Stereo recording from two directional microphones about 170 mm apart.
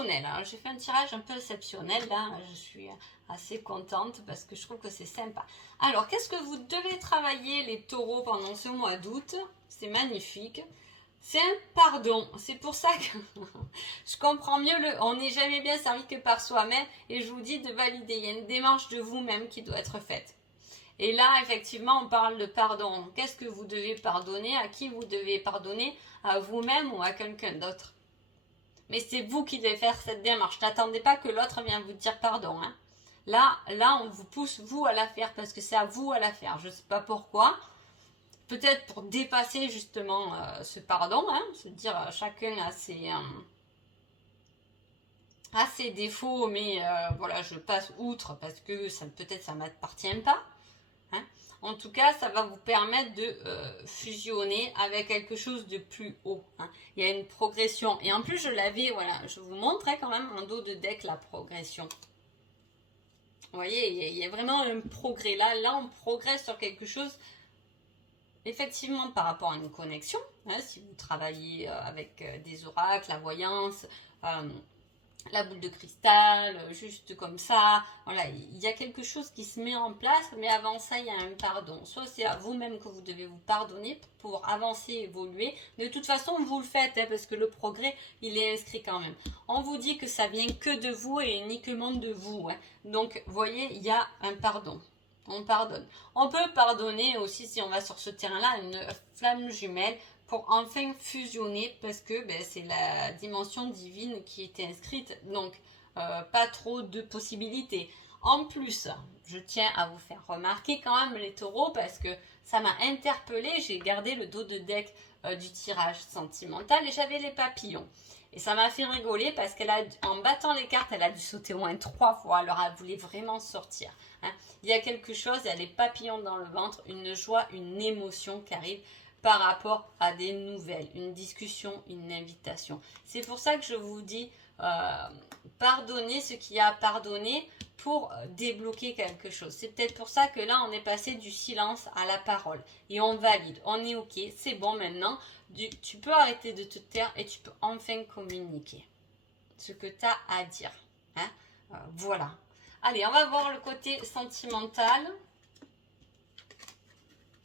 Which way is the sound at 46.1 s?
30° left (ahead or behind).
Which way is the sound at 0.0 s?
35° left (ahead or behind).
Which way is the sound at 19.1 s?
35° left (ahead or behind).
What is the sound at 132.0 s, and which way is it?
Speech, 40° left (ahead or behind).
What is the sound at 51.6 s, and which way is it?
Speech, 40° left (ahead or behind).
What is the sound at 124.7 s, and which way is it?
Speech, 40° left (ahead or behind).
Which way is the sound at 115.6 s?
35° left (ahead or behind).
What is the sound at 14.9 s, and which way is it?
Speech, 40° left (ahead or behind).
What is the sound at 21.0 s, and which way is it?
Speech, 40° left (ahead or behind).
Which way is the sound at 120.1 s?
40° left (ahead or behind).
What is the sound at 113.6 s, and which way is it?
Speech, 40° left (ahead or behind).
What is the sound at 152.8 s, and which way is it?
Speech, 40° left (ahead or behind).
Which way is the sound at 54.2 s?
35° left (ahead or behind).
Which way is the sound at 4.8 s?
35° left (ahead or behind).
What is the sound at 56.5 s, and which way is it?
Speech, 40° left (ahead or behind).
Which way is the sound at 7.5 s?
35° left (ahead or behind).